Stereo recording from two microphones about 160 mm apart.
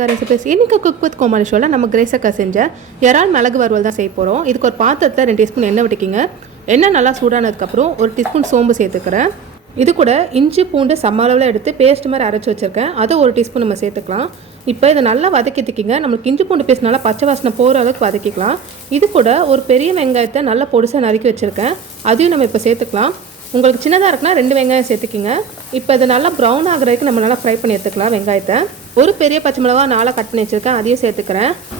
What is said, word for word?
Recipes இன்றைக்கி cook with கோமாளி ஷோவில் நம்ம கிரேஸக்கா செஞ்ச இறால் மிளகு வறுவல் தான் செய்ய போகிறோம். இதுக்கு ஒரு பாத்திரத்தில் ரெண்டு டீஸ்பூன் எண்ணெய் விட்டுக்கிங்க. எண்ணெய் நல்லா சூடானதுக்கப்புறம் ஒரு டீஸ்பூன் சோம்பு சேர்த்துக்கிறேன். இது கூட இஞ்சி பூண்டு சம அளவில் எடுத்து பேஸ்ட் மாதிரி அரைச்சி வச்சுருக்கேன். அதை ஒரு டீஸ்பூன் நம்ம சேர்த்துக்கலாம். இப்போ இதை நல்லா வதக்கித்துக்கிங்க. நம்மளுக்கு இஞ்சி பூண்டு பேஸ்ட் நல்லா பச்சை வாசனை போகிற அளவுக்கு வதக்கிக்கலாம். இது கூட ஒரு பெரிய வெங்காயத்தை நல்லா பொடிசாக நறுக்கி வச்சுருக்கேன். அதையும் நம்ம இப்போ சேர்த்துக்கலாம். உங்களுக்கு சின்னதாக இருக்குன்னா ரெண்டு வெங்காயம் சேர்த்துக்கிங்க. இப்போ இதை நல்லா ப்ரௌன் ஆகிற வரைக்கும் நம்ம நல்லா ஃப்ரை பண்ணி எடுத்துக்கலாம். வெங்காயத்தை ஒரு பெரிய பச்சை மிளகா நாளாக கட் பண்ணி வச்சுருக்கேன், அதையும் சேர்த்துக்கிறேன்.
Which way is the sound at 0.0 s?
50° right (ahead or behind).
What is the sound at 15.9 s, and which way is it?
Speech, 40° right (ahead or behind).